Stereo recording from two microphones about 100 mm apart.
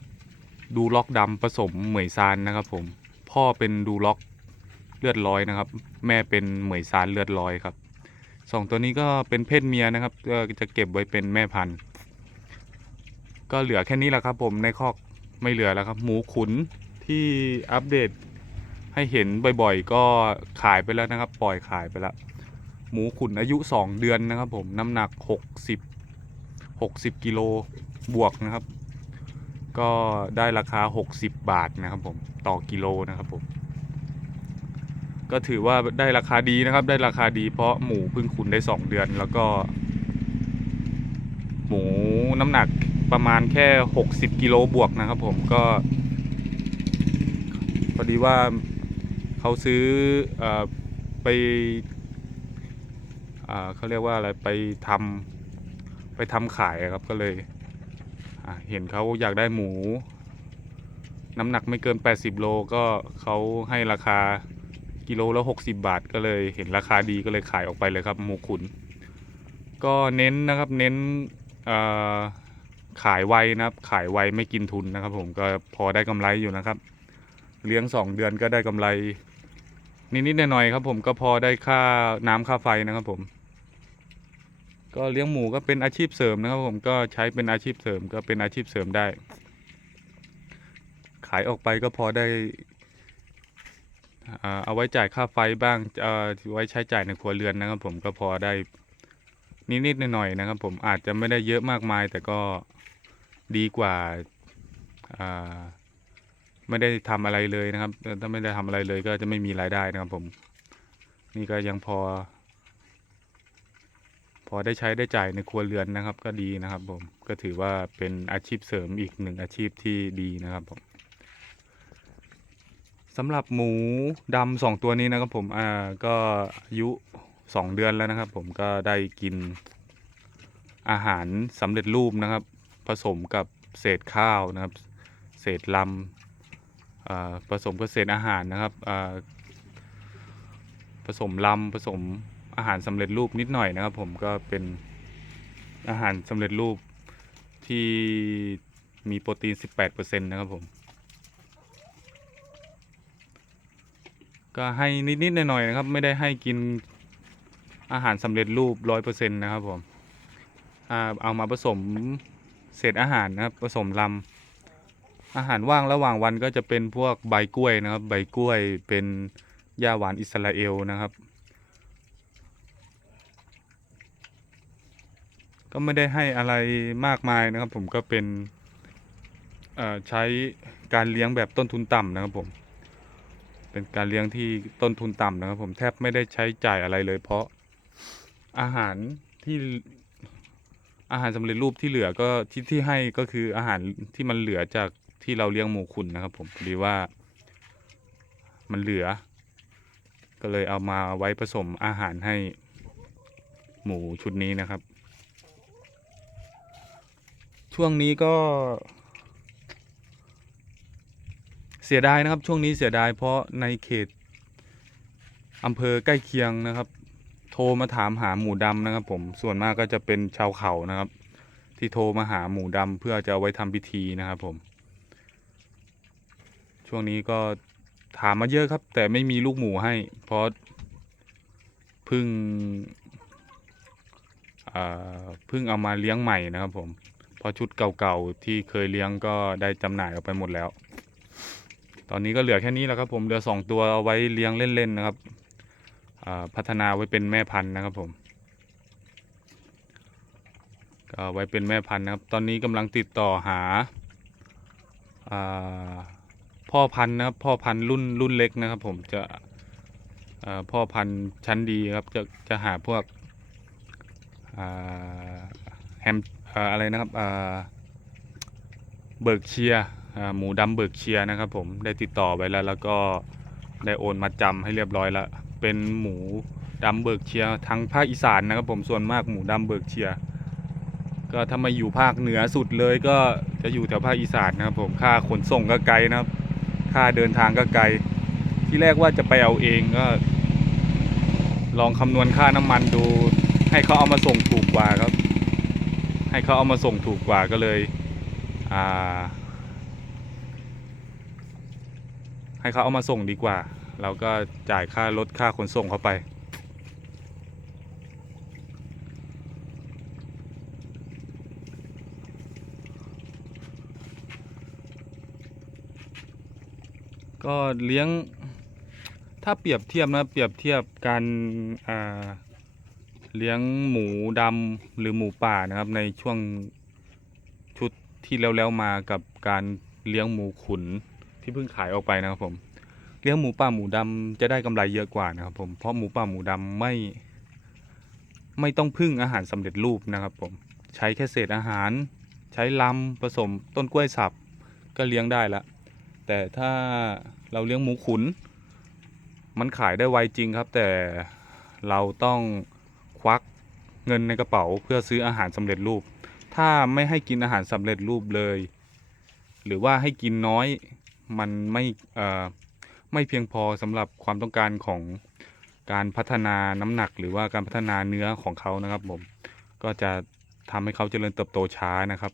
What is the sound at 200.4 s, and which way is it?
Speech, 20° right (ahead or behind).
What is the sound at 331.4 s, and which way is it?
Speech, 25° left (ahead or behind).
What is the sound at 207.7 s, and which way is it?
Speech, 45° right (ahead or behind).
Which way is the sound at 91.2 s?
20° right (ahead or behind).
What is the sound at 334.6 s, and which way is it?
Speech, 30° right (ahead or behind).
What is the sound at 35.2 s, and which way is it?
Speech, 15° right (ahead or behind).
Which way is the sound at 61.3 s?
10° right (ahead or behind).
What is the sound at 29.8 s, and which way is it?
Speech, 15° right (ahead or behind).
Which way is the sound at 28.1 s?
25° right (ahead or behind).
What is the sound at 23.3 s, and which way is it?
Speech, 30° right (ahead or behind).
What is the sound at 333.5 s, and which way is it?
Speech, 55° right (ahead or behind).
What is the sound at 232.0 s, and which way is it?
Speech, 15° right (ahead or behind).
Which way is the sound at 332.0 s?
10° right (ahead or behind).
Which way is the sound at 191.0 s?
10° right (ahead or behind).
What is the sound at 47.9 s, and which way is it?
Speech, 30° right (ahead or behind).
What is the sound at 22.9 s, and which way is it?
Speech, 55° right (ahead or behind).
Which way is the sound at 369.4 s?
15° right (ahead or behind).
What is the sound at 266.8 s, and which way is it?
Speech, 30° right (ahead or behind).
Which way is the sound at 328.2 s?
10° right (ahead or behind).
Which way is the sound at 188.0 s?
45° right (ahead or behind).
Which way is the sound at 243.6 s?
15° right (ahead or behind).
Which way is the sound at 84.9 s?
60° right (ahead or behind).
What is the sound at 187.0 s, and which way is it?
Speech, 30° right (ahead or behind).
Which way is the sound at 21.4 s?
20° right (ahead or behind).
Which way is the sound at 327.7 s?
25° right (ahead or behind).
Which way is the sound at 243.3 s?
Centre (ahead or behind).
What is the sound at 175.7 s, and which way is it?
Speech, 20° right (ahead or behind).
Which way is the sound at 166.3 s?
10° right (ahead or behind).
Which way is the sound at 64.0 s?
10° right (ahead or behind).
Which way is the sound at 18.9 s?
10° right (ahead or behind).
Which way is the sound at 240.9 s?
35° right (ahead or behind).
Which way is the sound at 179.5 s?
10° right (ahead or behind).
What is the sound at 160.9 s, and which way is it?
Speech, centre (ahead or behind).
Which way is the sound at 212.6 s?
15° right (ahead or behind).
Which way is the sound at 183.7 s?
15° right (ahead or behind).